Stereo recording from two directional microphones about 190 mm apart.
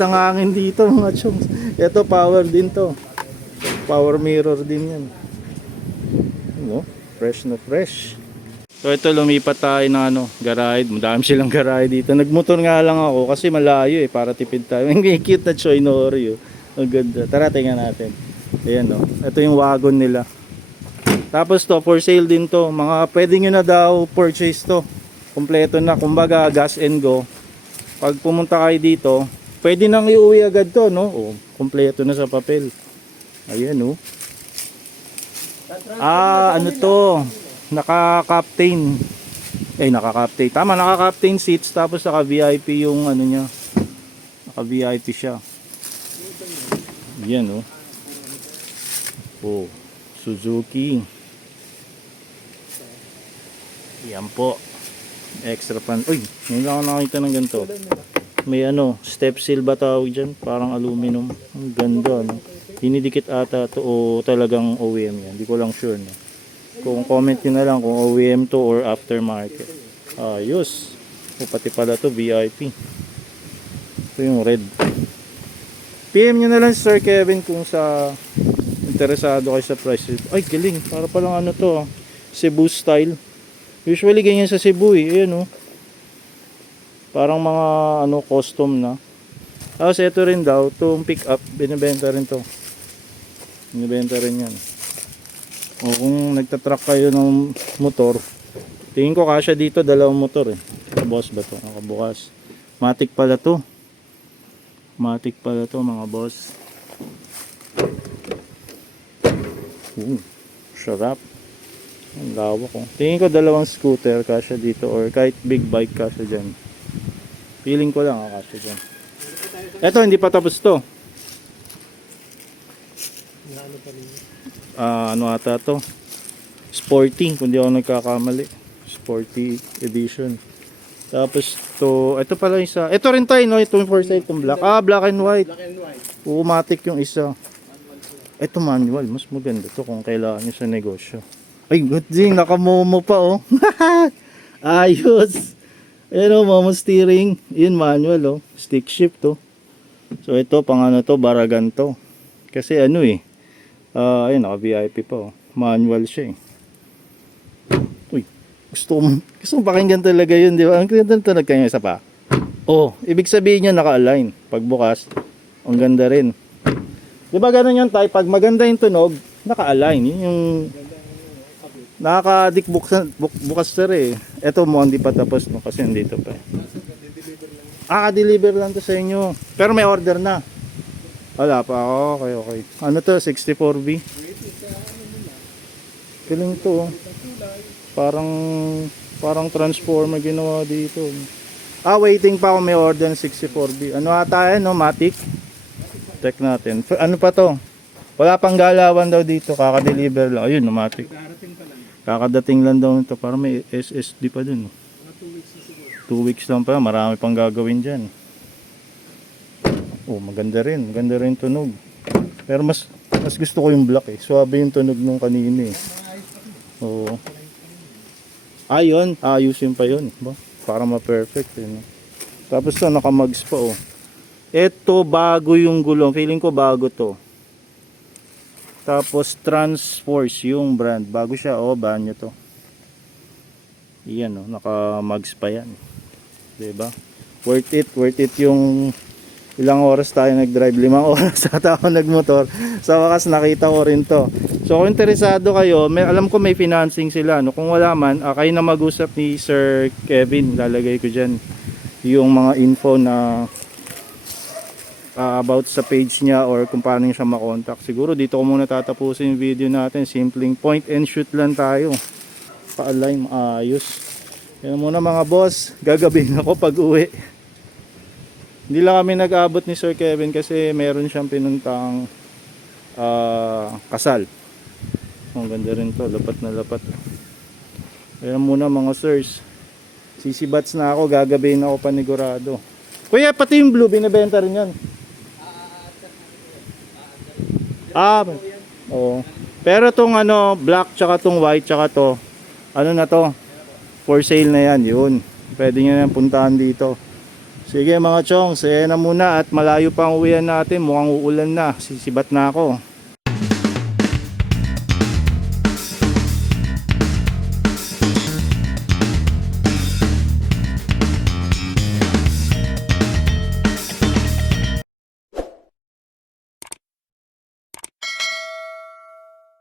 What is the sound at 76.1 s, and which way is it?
Speech, 20° right (ahead or behind).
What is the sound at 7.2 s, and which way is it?
Speech, 10° right (ahead or behind).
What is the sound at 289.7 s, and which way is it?
Speech, 5° left (ahead or behind).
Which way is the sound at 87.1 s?
Centre (ahead or behind).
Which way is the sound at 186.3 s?
15° right (ahead or behind).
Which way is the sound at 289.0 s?
20° left (ahead or behind).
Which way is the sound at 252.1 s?
5° right (ahead or behind).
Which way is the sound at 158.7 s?
20° right (ahead or behind).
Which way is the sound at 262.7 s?
25° right (ahead or behind).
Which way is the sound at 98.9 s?
10° right (ahead or behind).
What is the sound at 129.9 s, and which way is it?
Speech, 25° right (ahead or behind).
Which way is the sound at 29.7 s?
10° left (ahead or behind).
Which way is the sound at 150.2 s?
Centre (ahead or behind).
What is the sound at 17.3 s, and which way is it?
Speech, 20° right (ahead or behind).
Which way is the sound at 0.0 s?
10° right (ahead or behind).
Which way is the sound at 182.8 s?
20° right (ahead or behind).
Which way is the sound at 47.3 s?
30° right (ahead or behind).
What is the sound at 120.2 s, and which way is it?
Speech, 5° left (ahead or behind).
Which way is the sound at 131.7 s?
10° right (ahead or behind).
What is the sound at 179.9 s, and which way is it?
Speech, 15° right (ahead or behind).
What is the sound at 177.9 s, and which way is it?
Speech, 15° right (ahead or behind).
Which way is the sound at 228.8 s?
10° right (ahead or behind).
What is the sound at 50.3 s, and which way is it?
Speech, 10° right (ahead or behind).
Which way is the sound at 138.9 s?
5° right (ahead or behind).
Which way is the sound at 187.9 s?
5° right (ahead or behind).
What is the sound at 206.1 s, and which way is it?
Speech, 5° right (ahead or behind).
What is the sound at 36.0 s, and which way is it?
Speech, 15° right (ahead or behind).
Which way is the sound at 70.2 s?
25° right (ahead or behind).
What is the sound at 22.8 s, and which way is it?
Speech, 15° right (ahead or behind).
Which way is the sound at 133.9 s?
20° left (ahead or behind).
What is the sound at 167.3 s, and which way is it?
A man's voice, 25° left (ahead or behind).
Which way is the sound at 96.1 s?
20° right (ahead or behind).